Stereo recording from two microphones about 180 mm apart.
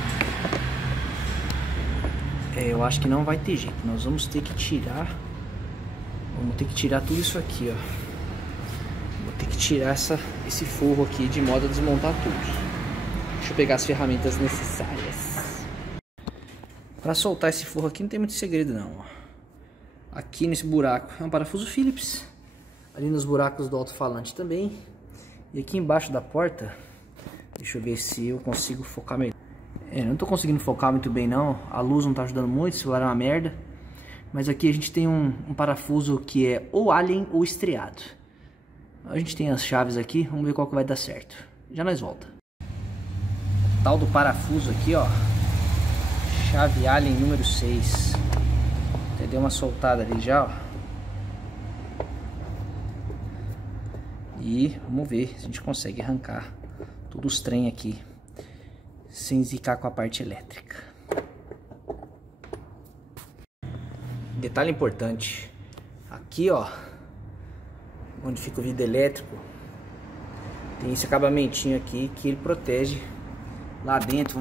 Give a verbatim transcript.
É, eu acho que não vai ter jeito. Nós vamos ter que tirar... Vamos ter que tirar tudo isso aqui, ó. Vou ter que tirar essa, esse forro aqui de modo a desmontar tudo. Deixa eu pegar as ferramentas necessárias. Para soltar esse forro aqui não tem muito segredo não, ó. Aqui nesse buraco é um parafuso Phillips. Ali nos buracos do alto-falante também. E aqui embaixo da porta, deixa eu ver se eu consigo focar melhor. É, não tô conseguindo focar muito bem não. A luz não tá ajudando muito, o celular é uma merda. Mas aqui a gente tem um, um parafuso que é ou alien ou estriado. A gente tem as chaves aqui, vamos ver qual que vai dar certo. Já nós volta. O tal do parafuso aqui, ó. Chave alien número seis. Até deu uma soltada ali já, ó. E vamos ver se a gente consegue arrancar todos os trem aqui sem zicar com a parte elétrica. Detalhe importante, aqui ó, onde fica o vidro elétrico, tem esse acabamentinho aqui que ele protege lá dentro.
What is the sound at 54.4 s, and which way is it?
Speech, 5° left (ahead or behind).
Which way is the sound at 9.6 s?
Centre (ahead or behind).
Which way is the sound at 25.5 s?
10° left (ahead or behind).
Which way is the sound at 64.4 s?
Centre (ahead or behind).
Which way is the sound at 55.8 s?
5° left (ahead or behind).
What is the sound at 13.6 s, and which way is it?
Speech, 5° left (ahead or behind).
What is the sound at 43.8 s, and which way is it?
Speech, 5° left (ahead or behind).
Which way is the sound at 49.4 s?
5° left (ahead or behind).